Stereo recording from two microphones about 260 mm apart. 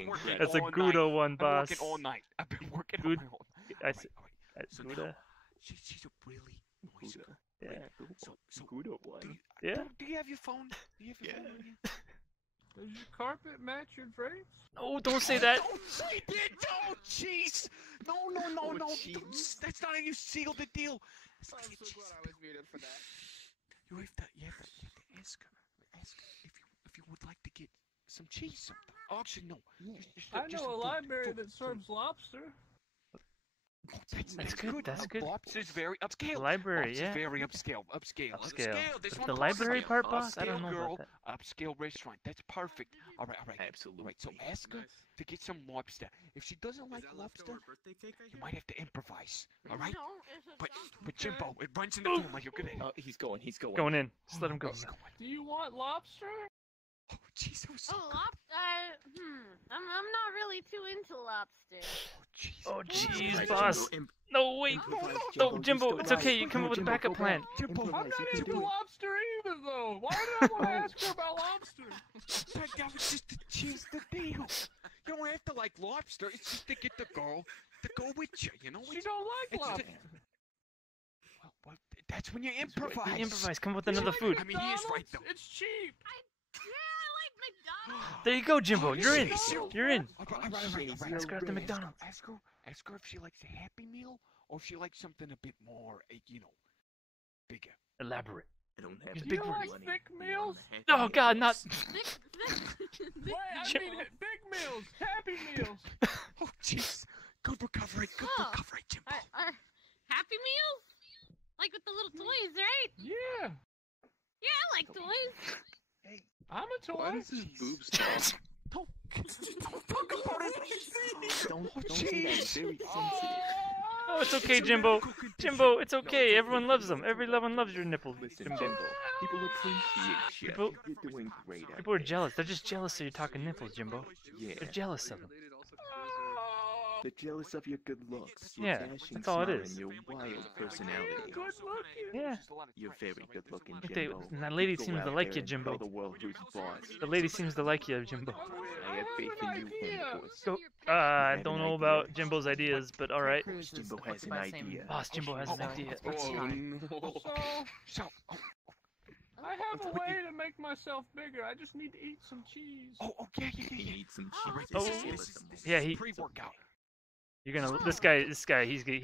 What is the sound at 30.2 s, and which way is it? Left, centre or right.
Speech, centre.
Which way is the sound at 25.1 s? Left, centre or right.
Centre.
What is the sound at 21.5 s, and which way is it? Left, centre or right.
Speech, right.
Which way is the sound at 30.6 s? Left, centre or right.
Centre.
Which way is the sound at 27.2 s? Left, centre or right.
Left.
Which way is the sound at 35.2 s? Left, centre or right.
Centre.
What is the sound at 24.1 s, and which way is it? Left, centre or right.
Speech, left.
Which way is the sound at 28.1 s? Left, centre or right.
Centre.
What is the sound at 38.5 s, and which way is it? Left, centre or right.
Speech, centre.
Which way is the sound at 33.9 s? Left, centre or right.
Centre.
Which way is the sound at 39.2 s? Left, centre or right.
Centre.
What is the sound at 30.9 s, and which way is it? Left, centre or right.
Speech, centre.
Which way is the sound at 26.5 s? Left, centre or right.
Left.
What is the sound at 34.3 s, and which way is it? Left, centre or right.
Speech, centre.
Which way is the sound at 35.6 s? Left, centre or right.
Centre.